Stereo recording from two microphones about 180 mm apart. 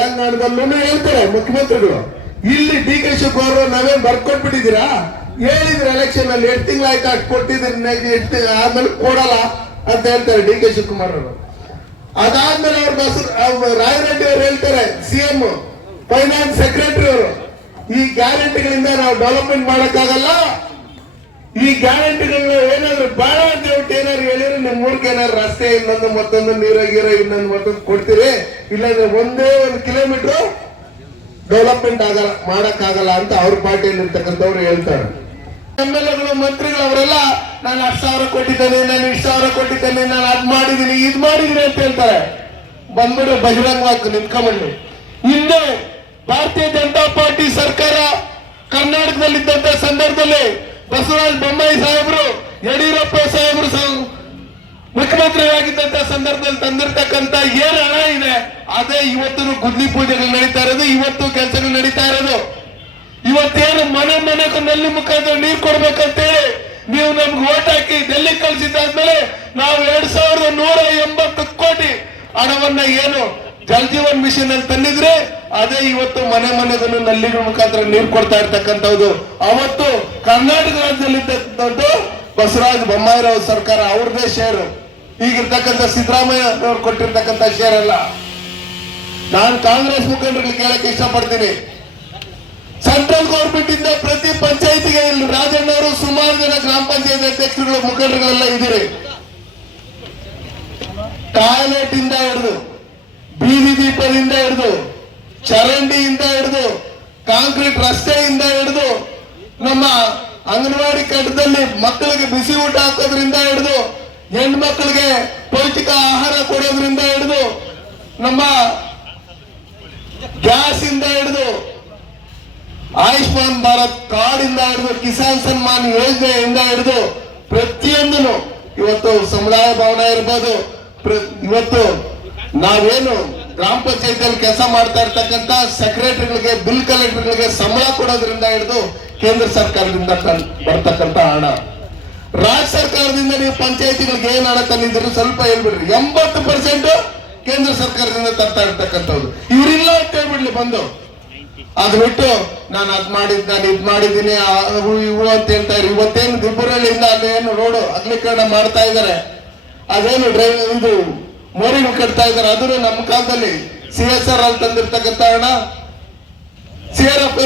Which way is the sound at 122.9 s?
35° right (ahead or behind).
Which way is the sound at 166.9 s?
35° right (ahead or behind).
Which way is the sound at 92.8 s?
35° right (ahead or behind).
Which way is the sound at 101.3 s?
35° right (ahead or behind).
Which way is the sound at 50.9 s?
40° right (ahead or behind).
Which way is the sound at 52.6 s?
40° right (ahead or behind).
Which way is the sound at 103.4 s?
35° right (ahead or behind).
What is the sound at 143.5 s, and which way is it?
A man's voice, 40° right (ahead or behind).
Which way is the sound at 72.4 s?
40° right (ahead or behind).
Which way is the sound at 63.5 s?
40° right (ahead or behind).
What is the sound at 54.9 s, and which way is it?
A man's voice, 40° right (ahead or behind).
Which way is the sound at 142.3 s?
40° right (ahead or behind).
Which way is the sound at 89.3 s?
35° right (ahead or behind).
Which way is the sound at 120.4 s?
40° right (ahead or behind).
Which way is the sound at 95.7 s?
35° right (ahead or behind).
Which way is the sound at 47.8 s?
45° right (ahead or behind).